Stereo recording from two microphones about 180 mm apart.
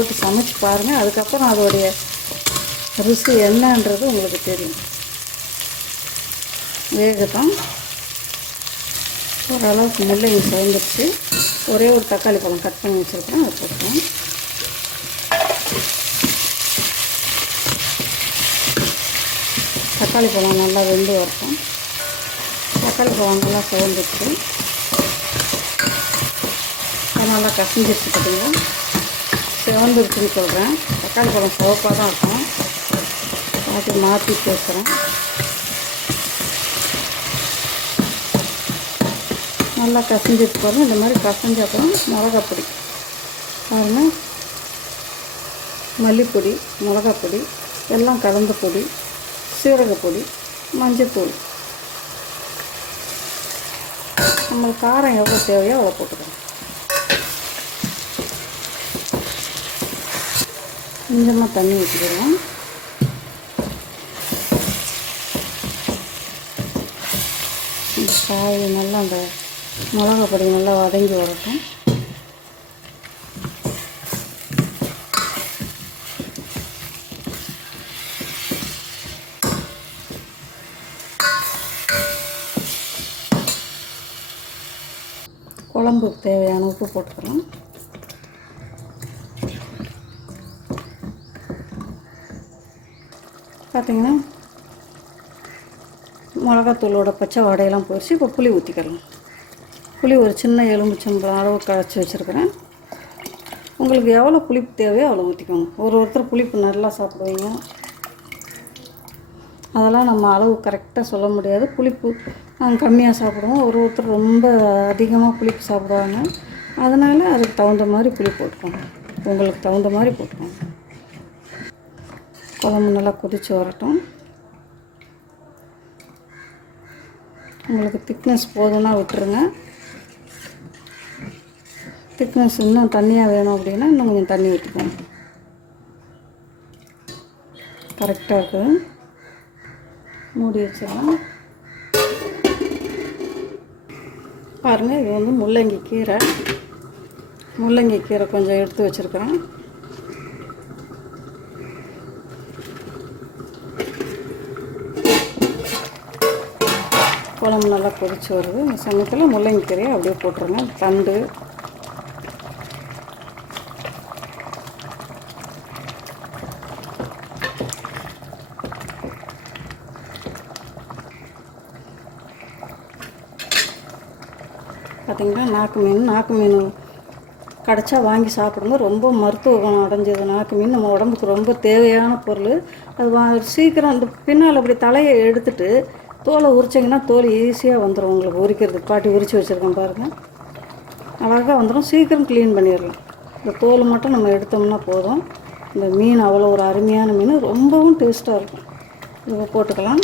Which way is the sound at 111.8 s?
45° left (ahead or behind).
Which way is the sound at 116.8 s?
55° left (ahead or behind).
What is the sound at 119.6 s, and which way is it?
Speech, 55° left (ahead or behind).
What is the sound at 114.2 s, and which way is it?
Speech, 50° left (ahead or behind).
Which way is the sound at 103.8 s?
55° left (ahead or behind).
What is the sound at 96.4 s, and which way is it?
Speech, 55° left (ahead or behind).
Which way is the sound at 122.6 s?
55° left (ahead or behind).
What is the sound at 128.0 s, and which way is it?
Speech, 55° left (ahead or behind).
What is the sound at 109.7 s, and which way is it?
Speech, 50° left (ahead or behind).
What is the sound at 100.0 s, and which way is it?
Speech, 50° left (ahead or behind).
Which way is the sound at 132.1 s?
55° left (ahead or behind).